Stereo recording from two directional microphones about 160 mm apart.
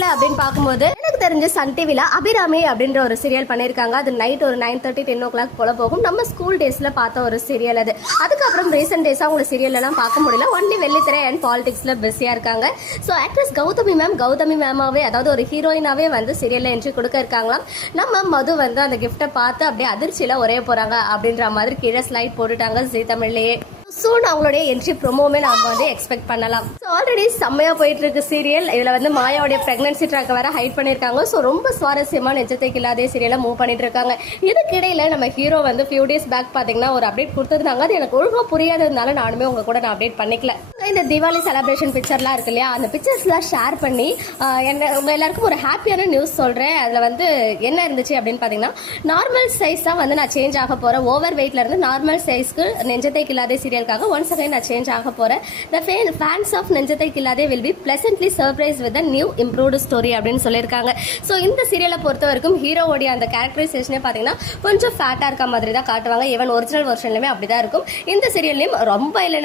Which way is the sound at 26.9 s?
15° left (ahead or behind).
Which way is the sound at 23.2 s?
30° left (ahead or behind).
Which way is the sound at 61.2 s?
25° left (ahead or behind).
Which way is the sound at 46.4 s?
30° left (ahead or behind).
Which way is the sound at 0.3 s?
30° left (ahead or behind).